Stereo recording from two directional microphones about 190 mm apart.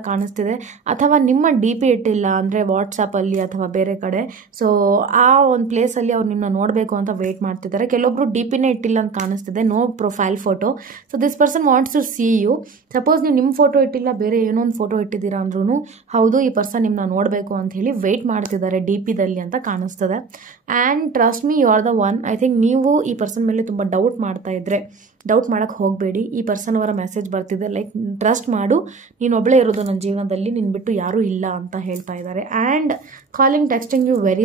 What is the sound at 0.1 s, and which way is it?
A woman's voice, 40° right (ahead or behind).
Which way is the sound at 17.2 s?
45° right (ahead or behind).